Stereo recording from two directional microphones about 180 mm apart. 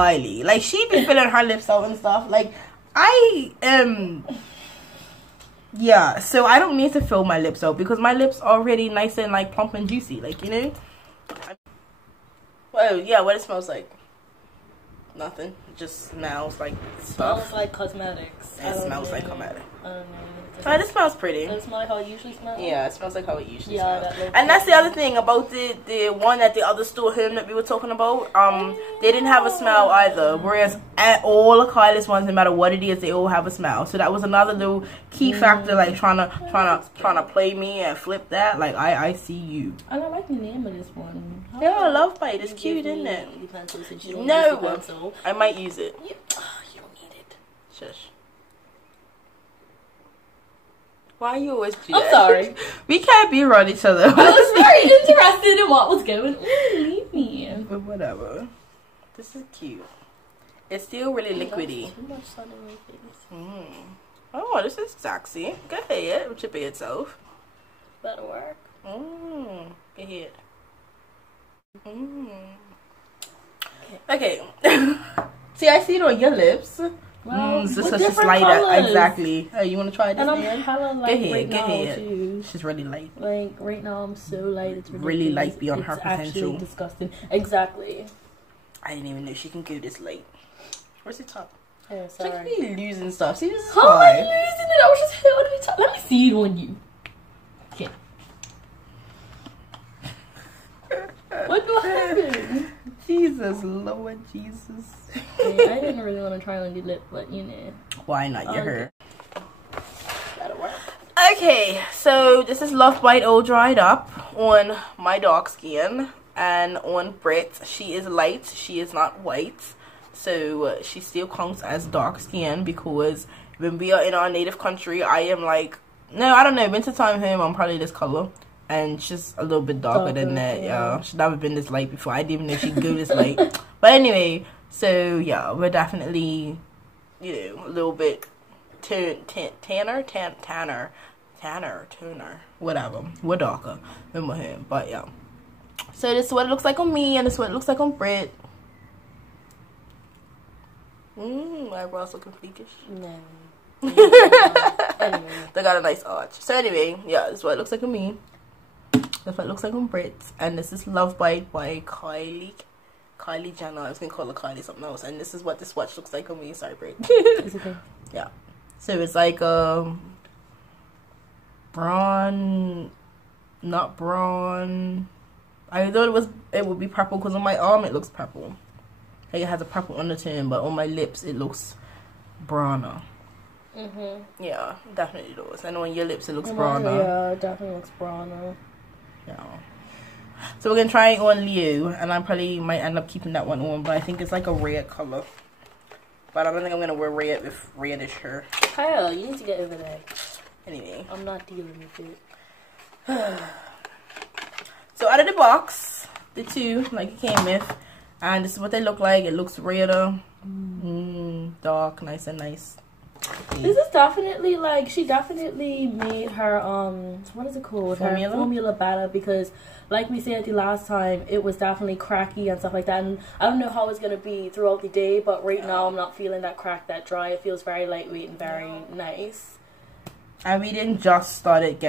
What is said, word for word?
Kylie. Like, she be filling her lips out and stuff. Like, I am... Yeah, so I don't need to fill my lips out because my lips are already nice and, like, plump and juicy. Like, you know? Well, yeah, what it smells like. Nothing. It just smells like stuff. It smells like cosmetics. It smells know. like cosmetics. I don't know. Oh, this smells pretty. Does it smell like how it usually smells? Yeah, it smells like how it usually yeah, smells. That and that's the other thing about the the one at the other store home that we were talking about. Um, they didn't have a smell either. Whereas at all of Kylie's ones, no matter what it is, they all have a smell. So that was another little key factor, like trying to trying to trying to play me and flip that. Like I I see you. And I like the name of this one. How yeah, I love Bite. It's cute, isn't it? No, I might use it. You, oh, you don't need it. Shush. Why you always do that? I'm sorry. We can't be around each other. I was very interested in what was going on. Leave me. But whatever. This is cute. It's still really liquidy. Too much sun in my face. Mm. Oh, this is sexy. Go ahead. Chip it itself. Better work. Mmm. Go ahead. Mmm. Okay. See, I see it on your lips. Well, mm, this is just lighter. Exactly. Oh, you want to try this? And I'm hella light go ahead, right go now ahead. Too. She's really light. Like right now, I'm so light. It's ridiculous. Really light beyond it's her potential. Actually disgusting. Exactly. I didn't even know she can go this late. Where's the top? Oh, sorry. She could be losing stuff. See, this is How am I losing it? I was just holding the top. Let me see it on you. Okay. What do I have? Jesus, Lord Jesus. Yeah, I didn't really want to try on your lip, but you know. Why not? You're her. That'll work. Okay, so this is Love Bite all dried up on my dark skin. And on Brit, she is light. She is not white. So uh, she still counts as dark skin because when we are in our native country, I am like, no, I don't know. Winter time home, I'm probably this color. And she's a little bit darker, darker than that, yeah. yeah. She's never been this light before. I didn't even know she'd go this light. But anyway, so yeah, we're definitely, you know, a little bit tan, tan, tanner, tan, tanner, tanner, toner, whatever. We're darker than my him, but yeah. So this is what it looks like on me, and this is what it looks like on Brit. Mmm, eyebrows looking freakish. No. Anyway. They got a nice arch. So anyway, yeah, this is what it looks like on me. That's what it looks like on Brit. And this is Love Bite by Kylie. Kylie Jenner. I was going to call her Kylie something else. And this is what this swatch looks like on me. Sorry, Brit. It's okay. Yeah. So it's like um, brawn, not brawn. I thought it was it would be purple because on my arm it looks purple. Like it has a purple undertone, but on my lips it looks browner. Mhm. Yeah, definitely does. And on your lips it looks oh, browner. Yeah, it definitely looks browner. Yeah. So we're gonna try it on Leo, and I probably might end up keeping that one on, but I think it's like a red color. But I don't think I'm gonna wear red with reddish hair. Kyle, you need to get over that. Anyway, I'm not dealing with it. So out of the box, the two like it came with, and this is what they look like. It looks redder, mm. Mm, dark, nice and nice. This is definitely like she definitely made her um what is it called formula? her formula better, because like we said the last time, it was definitely cracky and stuff like that, and I don't know how it's gonna be throughout the day, but right now I'm not feeling that crack, that dry. It feels very lightweight and very nice. And we didn't just start it getting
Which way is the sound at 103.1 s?
5° right (ahead or behind).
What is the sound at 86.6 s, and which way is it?
Speech, 20° left (ahead or behind).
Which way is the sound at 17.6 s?
30° left (ahead or behind).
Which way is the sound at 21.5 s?
30° left (ahead or behind).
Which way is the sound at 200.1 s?
10° right (ahead or behind).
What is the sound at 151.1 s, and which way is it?
Speech, 15° right (ahead or behind).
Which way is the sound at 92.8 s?
5° right (ahead or behind).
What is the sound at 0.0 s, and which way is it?
A woman's voice, 5° right (ahead or behind).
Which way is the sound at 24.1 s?
10° right (ahead or behind).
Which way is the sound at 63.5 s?
5° right (ahead or behind).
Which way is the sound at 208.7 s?
10° right (ahead or behind).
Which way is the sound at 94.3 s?
25° left (ahead or behind).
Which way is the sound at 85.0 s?
10° right (ahead or behind).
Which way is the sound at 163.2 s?
10° right (ahead or behind).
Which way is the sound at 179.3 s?
10° right (ahead or behind).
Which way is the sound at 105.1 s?
15° right (ahead or behind).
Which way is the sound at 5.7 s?
10° right (ahead or behind).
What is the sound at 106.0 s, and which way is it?
Speech, 25° left (ahead or behind).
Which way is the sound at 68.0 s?
30° left (ahead or behind).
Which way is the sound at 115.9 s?
10° right (ahead or behind).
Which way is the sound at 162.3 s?
10° right (ahead or behind).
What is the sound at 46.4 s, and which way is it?
Whispering, 30° left (ahead or behind).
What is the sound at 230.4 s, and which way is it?
Speech, 10° right (ahead or behind).